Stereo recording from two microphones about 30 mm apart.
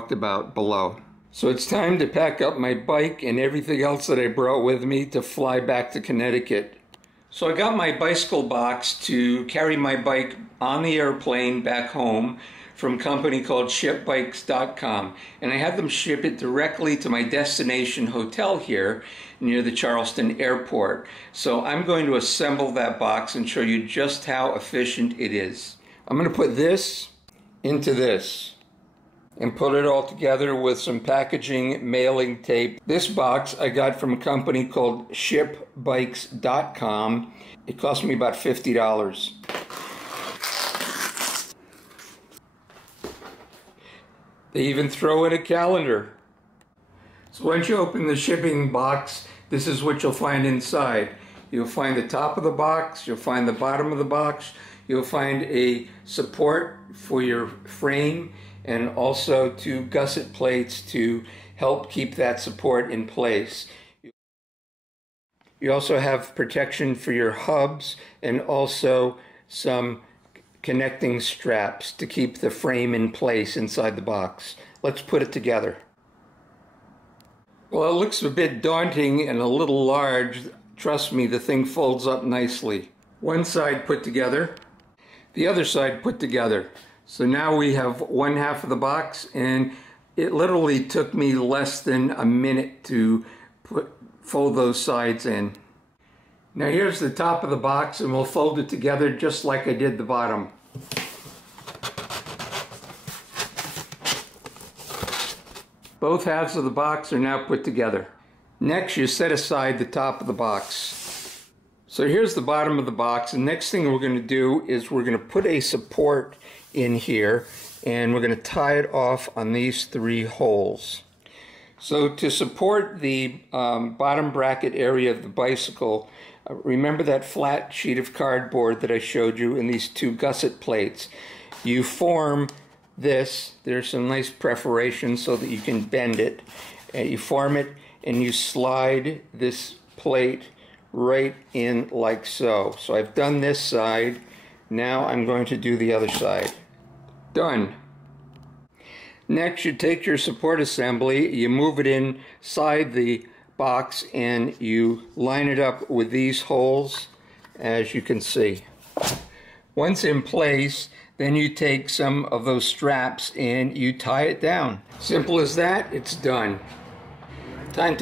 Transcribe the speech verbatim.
about below. So it's time to pack up my bike and everything else that I brought with me to fly back to Connecticut. So I got my bicycle box to carry my bike on the airplane back home from a company called ship bikes dot com, and I had them ship it directly to my destination hotel here near the Charleston airport. So I'm going to assemble that box and show you just how efficient it is. I'm going to put this into this and put it all together with some packaging mailing tape. This box I got from a company called ship bikes dot com. It cost me about fifty dollars. They even throw in a calendar. So once you open the shipping box, this is what you'll find inside. You'll find the top of the box, you'll find the bottom of the box, you'll find a support for your frame, and also two gusset plates to help keep that support in place. You also have protection for your hubs and also some connecting straps to keep the frame in place inside the box. Let's put it together. Well, it looks a bit daunting and a little large. Trust me, the thing folds up nicely. One side put together, the other side put together. So now we have one half of the box, and it literally took me less than a minute to put, fold those sides in. Now here's the top of the box, and we'll fold it together just like I did the bottom. Both halves of the box are now put together. Next, you set aside the top of the box. So here's the bottom of the box, and next thing we're going to do is we're going to put a support in here, and we're going to tie it off on these three holes. So to support the um, bottom bracket area of the bicycle, uh, remember that flat sheet of cardboard that I showed you in these two gusset plates. You form this, there's some nice perforation so that you can bend it. And you form it and you slide this plate right in like so. So I've done this side, now I'm going to do the other side. Done. Next, you take your support assembly, you move it inside the box, and you line it up with these holes, as you can see. Once in place, then you take some of those straps and you tie it down. Simple as that, it's done. Time to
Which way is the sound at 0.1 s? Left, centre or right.
Centre.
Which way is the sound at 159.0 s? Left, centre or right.
Left.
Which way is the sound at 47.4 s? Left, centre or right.
Centre.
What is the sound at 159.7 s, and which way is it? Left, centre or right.
Speech, centre.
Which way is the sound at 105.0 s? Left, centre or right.
Left.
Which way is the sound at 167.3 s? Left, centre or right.
Centre.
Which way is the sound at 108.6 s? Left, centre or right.
Centre.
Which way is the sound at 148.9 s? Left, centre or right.
Centre.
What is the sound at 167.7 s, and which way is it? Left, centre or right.
Speech, centre.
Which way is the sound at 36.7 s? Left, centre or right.
Centre.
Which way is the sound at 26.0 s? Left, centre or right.
Centre.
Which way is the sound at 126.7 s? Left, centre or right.
Centre.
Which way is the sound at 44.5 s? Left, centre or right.
Centre.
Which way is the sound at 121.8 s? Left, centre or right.
Centre.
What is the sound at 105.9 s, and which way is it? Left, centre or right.
Speech, centre.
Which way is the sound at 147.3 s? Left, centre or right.
Centre.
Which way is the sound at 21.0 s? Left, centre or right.
Centre.